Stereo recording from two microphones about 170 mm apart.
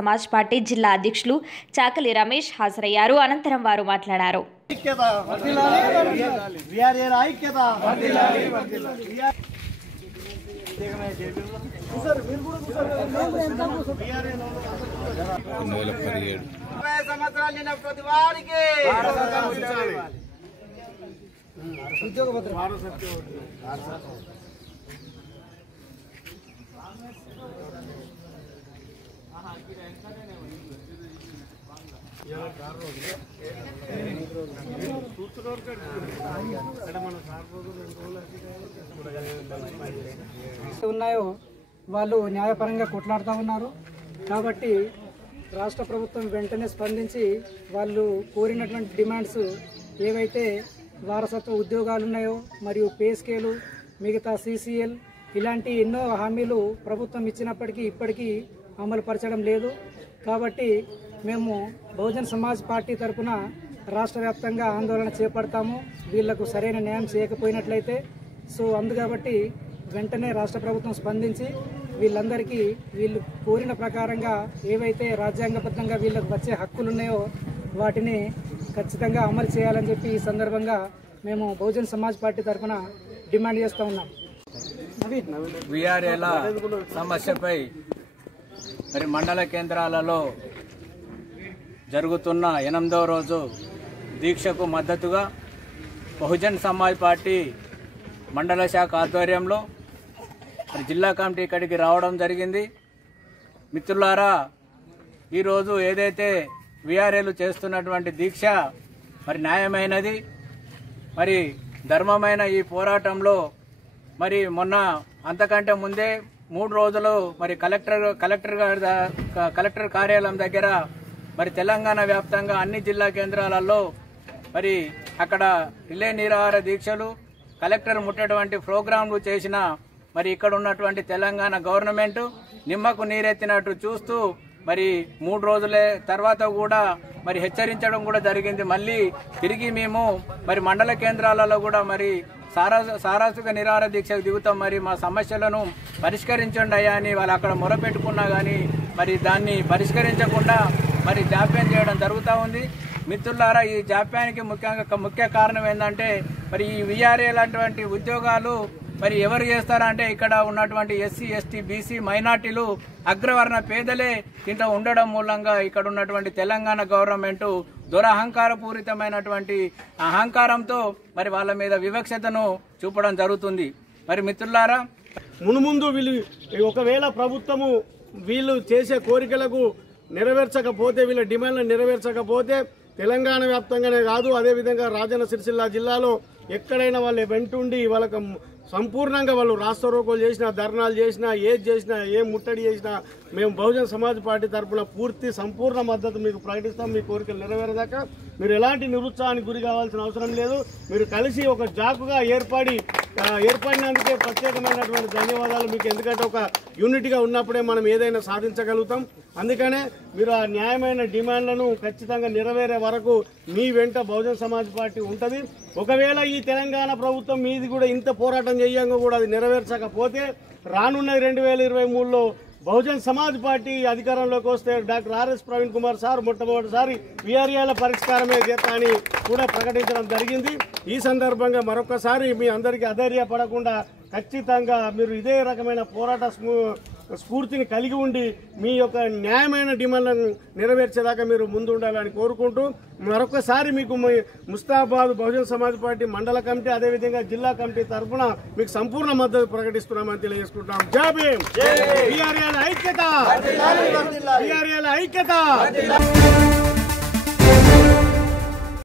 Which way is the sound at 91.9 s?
Centre (ahead or behind).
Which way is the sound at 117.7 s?
5° right (ahead or behind).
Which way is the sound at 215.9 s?
Centre (ahead or behind).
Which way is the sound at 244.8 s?
15° right (ahead or behind).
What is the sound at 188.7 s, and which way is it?
Speech, centre (ahead or behind).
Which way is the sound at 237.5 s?
5° left (ahead or behind).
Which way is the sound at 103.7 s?
Centre (ahead or behind).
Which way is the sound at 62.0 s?
Centre (ahead or behind).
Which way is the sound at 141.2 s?
Centre (ahead or behind).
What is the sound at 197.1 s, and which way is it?
Speech, centre (ahead or behind).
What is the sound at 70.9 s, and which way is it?
Speech, centre (ahead or behind).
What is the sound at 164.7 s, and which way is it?
A man's voice, centre (ahead or behind).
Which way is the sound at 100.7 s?
5° left (ahead or behind).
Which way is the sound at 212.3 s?
Centre (ahead or behind).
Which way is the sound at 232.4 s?
Centre (ahead or behind).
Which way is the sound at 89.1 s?
5° left (ahead or behind).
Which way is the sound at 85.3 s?
5° right (ahead or behind).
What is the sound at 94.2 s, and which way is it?
Speech, centre (ahead or behind).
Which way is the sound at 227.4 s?
Centre (ahead or behind).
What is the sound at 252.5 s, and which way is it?
Speech, 5° left (ahead or behind).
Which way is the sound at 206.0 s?
Centre (ahead or behind).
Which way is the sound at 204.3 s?
20° right (ahead or behind).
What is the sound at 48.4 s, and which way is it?
A woman's voice, centre (ahead or behind).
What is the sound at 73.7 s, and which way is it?
Speech, centre (ahead or behind).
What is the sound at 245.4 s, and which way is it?
Speech, 5° left (ahead or behind).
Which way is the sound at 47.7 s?
15° right (ahead or behind).